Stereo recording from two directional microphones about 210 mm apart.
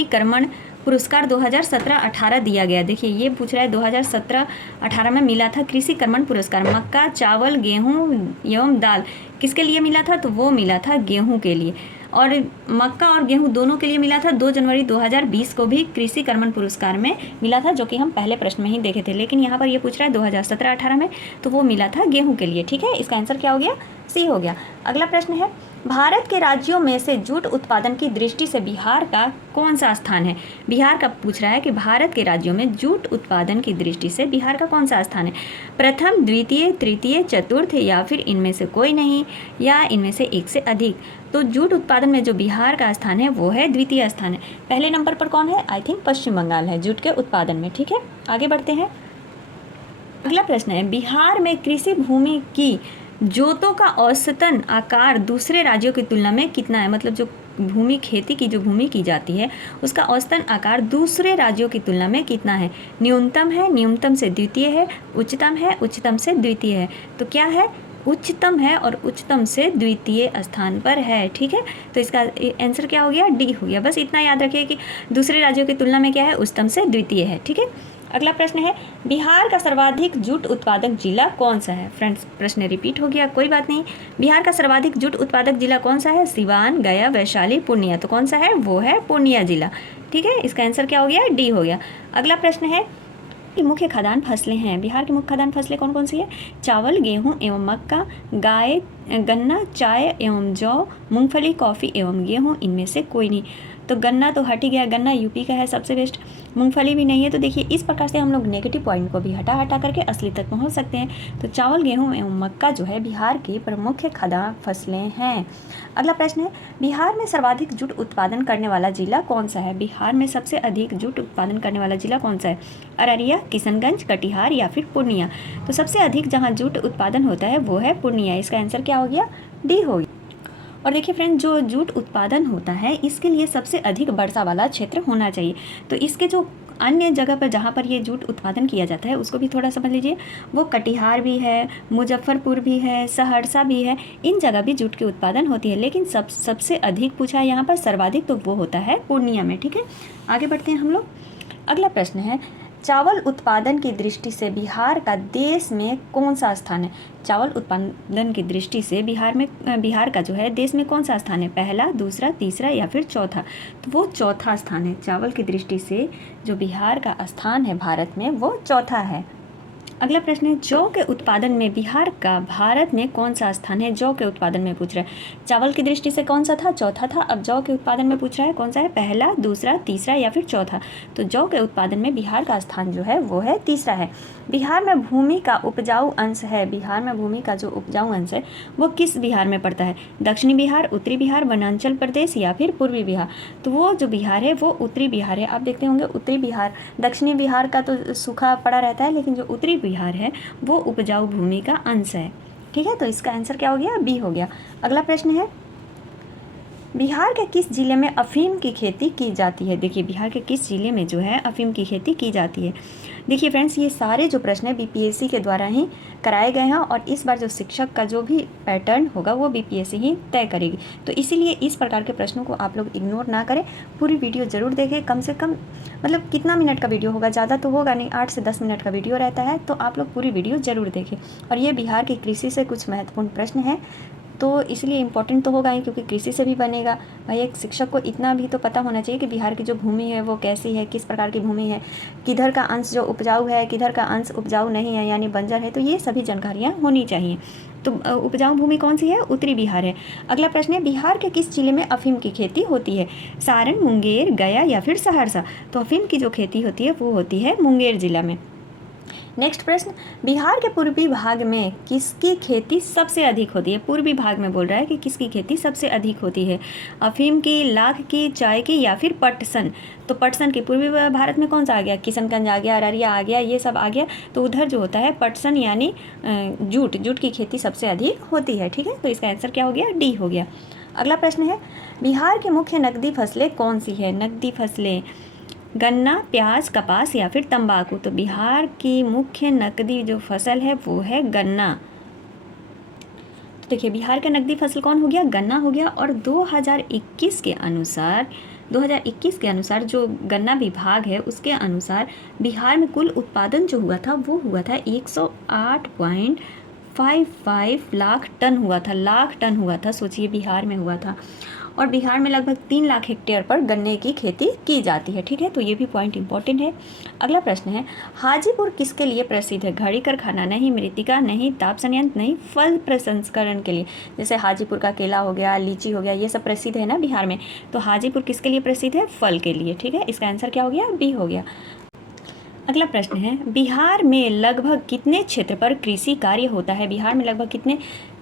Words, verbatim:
कर्मण पुरस्कार दो हज़ार सत्रह अठारह दिया गया। देखिए ये पूछ रहा है दो हज़ार सत्रह अठारह में मिला था कृषि कर्मण पुरस्कार। मक्का, चावल, गेहूं एवं दाल किसके लिए मिला था? तो वो मिला था गेहूं के लिए। और मक्का और गेहूं दोनों के लिए मिला था। दो जनवरी दो हज़ार बीस को भी कृषि कर्मण पुरस्कार में मिला था, जो कि हम पहले प्रश्न में ही देखे थे। लेकिन यहाँ पर ये पूछ रहा है दो हज़ार सत्रह अठारह में, तो वो मिला था गेहूँ के लिए। ठीक है, इसका आंसर क्या हो गया? सी हो गया। अगला प्रश्न है, भारत के राज्यों में से जूट उत्पादन की दृष्टि से बिहार का कौन सा स्थान है? बिहार का पूछ रहा है कि भारत के राज्यों में जूट उत्पादन की दृष्टि से बिहार का कौन सा स्थान है? प्रथम, द्वितीय, तृतीय, चतुर्थ या फिर इनमें से कोई नहीं या इनमें से एक से अधिक? तो जूट उत्पादन में जो बिहार का स्थान है वो है द्वितीय स्थान है। पहले नंबर पर कौन है? आई थिंक पश्चिम बंगाल है जूट के उत्पादन में। ठीक है, आगे बढ़ते हैं। अगला प्रश्न है, बिहार में कृषि भूमि की जोतों का औसतन आकार दूसरे राज्यों की तुलना में कितना है? मतलब जो भूमि खेती की जो भूमि की जाती है उसका औसतन आकार दूसरे राज्यों की तुलना में कितना है? न्यूनतम है, न्यूनतम से द्वितीय है, उच्चतम है, उच्चतम से द्वितीय है। तो क्या है? उच्चतम है और उच्चतम से द्वितीय स्थान पर है। ठीक है, तो इसका आंसर क्या हो गया? डी हो गया। बस इतना याद रखिए कि दूसरे राज्यों की तुलना में क्या है? उच्चतम से द्वितीय है। ठीक है, अगला प्रश्न है, बिहार का सर्वाधिक जूट उत्पादक जिला कौन सा है? फ्रेंड्स प्रश्न रिपीट हो गया, कोई बात नहीं। बिहार का सर्वाधिक जूट उत्पादक जिला कौन सा है? सिवान, गया, वैशाली, पूर्णिया। तो कौन सा है? वो है पूर्णिया जिला। ठीक है, इसका आंसर क्या हो गया? डी हो गया। अगला प्रश्न है, की मुख्य खाद्यान्न फसलें हैं। बिहार की मुख्य खाद्यान्न फसलें कौन कौन सी है? चावल, गेहूं एवं मक्का, गाय, गन्ना, चाय एवं जौ, मूंगफली, कॉफ़ी एवं गेहूं। इनमें से कोई नहीं। तो गन्ना तो हट ही गया, गन्ना यूपी का है सबसे बेस्ट। मूंगफली भी नहीं है। तो देखिए इस प्रकार से हम लोग नेगेटिव पॉइंट को भी हटा हटा करके असली तक पहुंच सकते हैं। तो चावल, गेहूं एवं मक्का जो है बिहार की प्रमुख खाद्यान्न फसलें हैं। अगला प्रश्न है, बिहार में सर्वाधिक जूट उत्पादन करने वाला जिला कौन सा है? बिहार में सबसे अधिक जूट उत्पादन करने वाला जिला कौन सा है? अररिया, किशनगंज, कटिहार या फिर पूर्णिया? तो सबसे अधिक जहाँ जूट उत्पादन होता है वो है पूर्णिया। इसका आंसर क्या हो गया? डी हो गया। और देखिए फ्रेंड, जो जूट उत्पादन होता है इसके लिए सबसे अधिक वर्षा वाला क्षेत्र होना चाहिए। तो इसके जो अन्य जगह पर जहाँ पर ये जूट उत्पादन किया जाता है उसको भी थोड़ा समझ लीजिए। वो कटिहार भी है, मुजफ्फरपुर भी है, सहरसा भी है, इन जगह भी जूट की उत्पादन होती है। लेकिन सब सबसे अधिक पूछा है यहाँ पर सर्वाधिक, तो वो होता है पूर्णिया में। ठीक है, आगे बढ़ते हैं हम लोग। अगला प्रश्न है, चावल उत्पादन की दृष्टि से बिहार का देश में कौन सा स्थान है? चावल उत्पादन की दृष्टि से बिहार में बिहार का जो है देश में कौन सा स्थान है? पहला, दूसरा, तीसरा या फिर चौथा? तो वो चौथा स्थान है। चावल की दृष्टि से जो बिहार का स्थान है भारत में वो चौथा है। अगला प्रश्न है, जौ के उत्पादन में बिहार का भारत में कौन सा स्थान है? जौ के उत्पादन में पूछ रहा है। चावल की दृष्टि से कौन सा था? चौथा था। अब जौ के उत्पादन में पूछ रहा है कौन सा है? पहला, दूसरा, तीसरा या फिर चौथा? तो जौ के उत्पादन में बिहार का स्थान जो है वो है तीसरा है। बिहार में भूमि का उपजाऊ अंश है, बिहार में भूमि का जो उपजाऊ अंश है वो किस बिहार में पड़ता है? दक्षिणी बिहार, उत्तरी बिहार, वनांचल प्रदेश या फिर पूर्वी बिहार? तो वो जो बिहार है वो उत्तरी बिहार है। आप देखते होंगे उत्तरी बिहार, दक्षिणी बिहार का तो सूखा पड़ा रहता है, लेकिन जो उत्तरी बिहार है वो उपजाऊ भूमि का अंश है। ठीक है, तो इसका आंसर क्या हो गया? बी हो गया। अगला प्रश्न है, बिहार के किस जिले में अफीम की खेती की जाती है? देखिए बिहार के किस जिले में जो है अफीम की खेती की जाती है? देखिए फ्रेंड्स, ये सारे जो प्रश्न है बीपीएससी के द्वारा ही कराए गए हैं और इस बार जो शिक्षक का जो भी पैटर्न होगा वो बीपीएससी ही तय करेगी। तो इसीलिए इस प्रकार के प्रश्नों को आप लोग इग्नोर ना करें, पूरी वीडियो ज़रूर देखें। कम से कम मतलब कितना मिनट का वीडियो होगा, ज़्यादा तो होगा नहीं, आठ से दस मिनट का वीडियो रहता है, तो आप लोग पूरी वीडियो ज़रूर देखें। और ये बिहार की कृषि से कुछ महत्वपूर्ण प्रश्न हैं, तो इसलिए इम्पोर्टेंट तो होगा ही क्योंकि कृषि से भी बनेगा। भाई एक शिक्षक को इतना भी तो पता होना चाहिए कि बिहार की जो भूमि है वो कैसी है, किस प्रकार की भूमि है, किधर का अंश जो उपजाऊ है, किधर का अंश उपजाऊ नहीं है यानी बंजर है, तो ये सभी जानकारियाँ होनी चाहिए। तो उपजाऊ भूमि कौन सी है? उत्तरी बिहार है। अगला प्रश्न है, बिहार के किस जिले में अफीम की खेती होती है? सारण, मुंगेर, गया या फिर सहरसा? तो अफीम की जो खेती होती है वो होती है मुंगेर जिला में। नेक्स्ट प्रश्न, बिहार के पूर्वी भाग में किसकी खेती सबसे अधिक होती है? पूर्वी भाग में बोल रहा है कि किसकी खेती सबसे अधिक होती है? अफीम की, लाख की, चाय की या फिर पटसन? तो पटसन की पूर्वी भारत में कौन सा आ गया? किशनगंज आ गया, अररिया आ गया, ये सब आ गया। तो उधर जो होता है पटसन यानी जूट, जूट की खेती सबसे अधिक होती है। ठीक है, तो इसका आंसर क्या हो गया? डी हो गया। अगला प्रश्न है, बिहार की मुख्य नकदी फसलें कौन सी है? नकदी फसलें गन्ना, प्याज, कपास या फिर तंबाकू? तो बिहार की मुख्य नकदी जो फसल है वो है गन्ना। तो देखिए बिहार का नकदी फसल कौन हो गया? गन्ना हो गया। और दो हज़ार इक्कीस के अनुसार दो हज़ार इक्कीस के अनुसार जो गन्ना विभाग है उसके अनुसार बिहार में कुल उत्पादन जो हुआ था वो हुआ था एक सौ आठ point five five lakh ton हुआ था, लाख टन हुआ था। सोचिए बिहार में हुआ था और बिहार में लगभग तीन लाख हेक्टेयर पर गन्ने की खेती की जाती है। ठीक है, तो ये भी पॉइंट इंपॉर्टेंट है। अगला प्रश्न है, हाजीपुर किसके लिए प्रसिद्ध है? घड़ी कारखाना नहीं, मृतिका नहीं, ताप संयंत्र नहीं, फल प्रसंस्करण के लिए। जैसे हाजीपुर का केला हो गया, लीची हो गया, ये सब प्रसिद्ध है ना बिहार में। तो हाजीपुर किसके लिए प्रसिद्ध है? फल के लिए। ठीक है, इसका आंसर क्या हो गया? बी हो गया। अगला प्रश्न है, बिहार में लगभग कितने क्षेत्र पर कृषि कार्य होता है? बिहार में लगभग कितने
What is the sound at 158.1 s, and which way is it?
A woman's voice, 35° left (ahead or behind).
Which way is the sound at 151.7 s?
25° left (ahead or behind).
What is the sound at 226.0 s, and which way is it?
A woman's voice, 15° left (ahead or behind).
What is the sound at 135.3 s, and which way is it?
A woman's voice, 35° left (ahead or behind).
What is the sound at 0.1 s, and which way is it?
A woman's voice, 40° left (ahead or behind).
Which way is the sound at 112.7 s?
20° left (ahead or behind).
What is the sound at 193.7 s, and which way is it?
A woman's voice, 35° left (ahead or behind).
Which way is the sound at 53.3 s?
45° left (ahead or behind).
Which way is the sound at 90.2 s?
40° left (ahead or behind).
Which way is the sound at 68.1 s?
45° left (ahead or behind).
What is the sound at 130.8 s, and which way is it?
A woman's voice, 25° left (ahead or behind).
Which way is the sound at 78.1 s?
30° left (ahead or behind).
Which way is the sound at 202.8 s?
20° left (ahead or behind).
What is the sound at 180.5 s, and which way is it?
A woman's voice, 35° left (ahead or behind).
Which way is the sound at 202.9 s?
15° left (ahead or behind).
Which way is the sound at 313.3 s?
20° left (ahead or behind).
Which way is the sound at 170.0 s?
35° left (ahead or behind).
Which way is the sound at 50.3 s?
30° left (ahead or behind).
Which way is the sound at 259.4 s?
15° left (ahead or behind).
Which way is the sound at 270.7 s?
35° left (ahead or behind).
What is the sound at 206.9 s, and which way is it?
A woman's voice, 10° left (ahead or behind).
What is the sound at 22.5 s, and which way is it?
A woman's voice, 25° left (ahead or behind).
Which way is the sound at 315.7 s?
30° left (ahead or behind).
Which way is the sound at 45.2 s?
25° left (ahead or behind).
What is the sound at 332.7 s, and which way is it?
A woman's voice, 30° left (ahead or behind).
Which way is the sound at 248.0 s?
40° left (ahead or behind).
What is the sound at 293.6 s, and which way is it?
A woman's voice, 25° left (ahead or behind).